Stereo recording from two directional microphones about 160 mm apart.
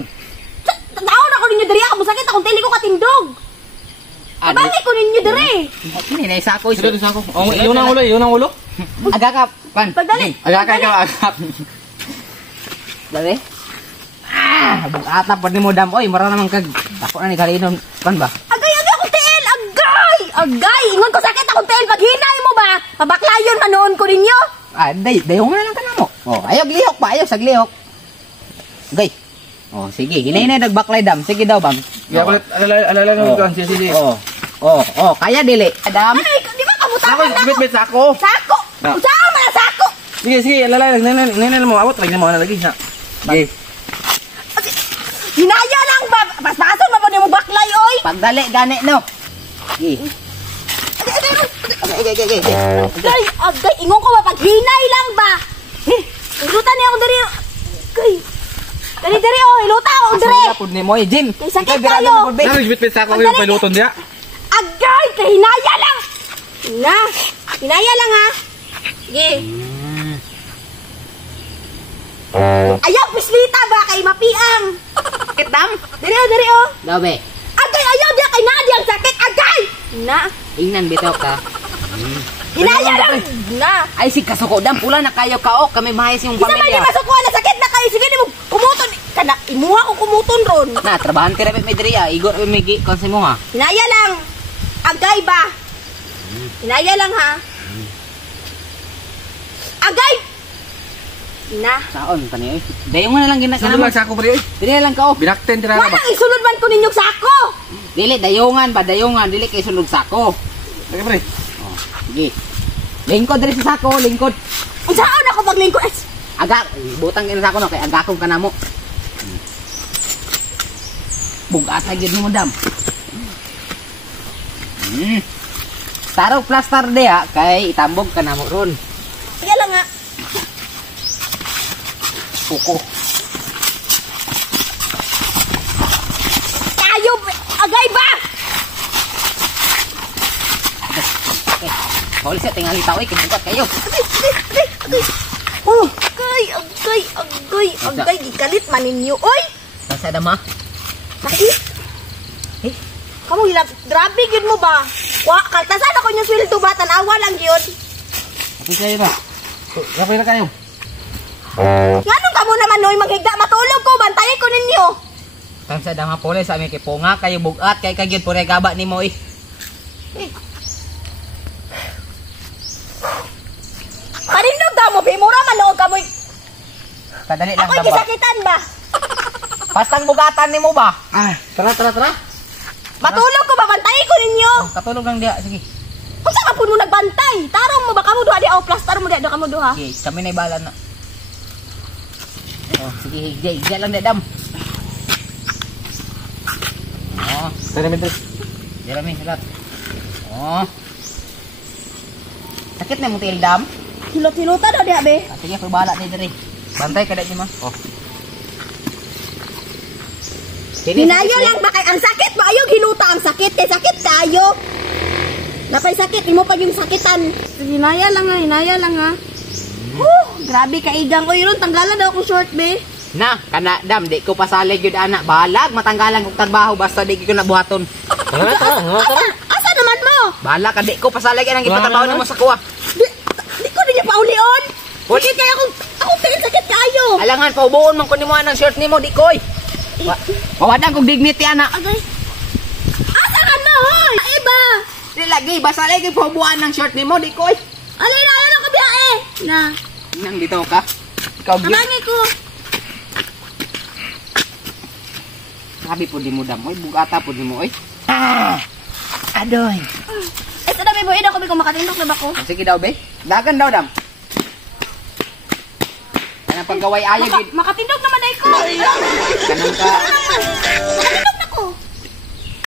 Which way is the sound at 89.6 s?
Centre (ahead or behind).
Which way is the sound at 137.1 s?
30° right (ahead or behind).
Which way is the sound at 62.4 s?
90° right.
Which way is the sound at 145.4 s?
15° right (ahead or behind).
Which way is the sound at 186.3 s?
20° right (ahead or behind).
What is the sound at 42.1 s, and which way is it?
Speech, 50° right (ahead or behind).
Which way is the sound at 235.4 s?
30° right (ahead or behind).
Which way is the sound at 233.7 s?
30° right (ahead or behind).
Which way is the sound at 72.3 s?
Centre (ahead or behind).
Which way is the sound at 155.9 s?
20° right (ahead or behind).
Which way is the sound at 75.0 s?
Centre (ahead or behind).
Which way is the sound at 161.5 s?
Centre (ahead or behind).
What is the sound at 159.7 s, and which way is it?
Speech, 55° right (ahead or behind).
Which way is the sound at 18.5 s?
30° right (ahead or behind).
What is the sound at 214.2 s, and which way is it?
A woman's voice, 30° right (ahead or behind).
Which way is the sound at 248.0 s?
30° right (ahead or behind).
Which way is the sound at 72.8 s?
25° right (ahead or behind).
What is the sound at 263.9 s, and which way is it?
Chop, 30° right (ahead or behind).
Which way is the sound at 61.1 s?
20° right (ahead or behind).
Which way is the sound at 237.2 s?
5° left (ahead or behind).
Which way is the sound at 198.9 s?
10° left (ahead or behind).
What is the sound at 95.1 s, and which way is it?
A woman's voice, centre (ahead or behind).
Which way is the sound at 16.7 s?
15° right (ahead or behind).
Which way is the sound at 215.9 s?
30° right (ahead or behind).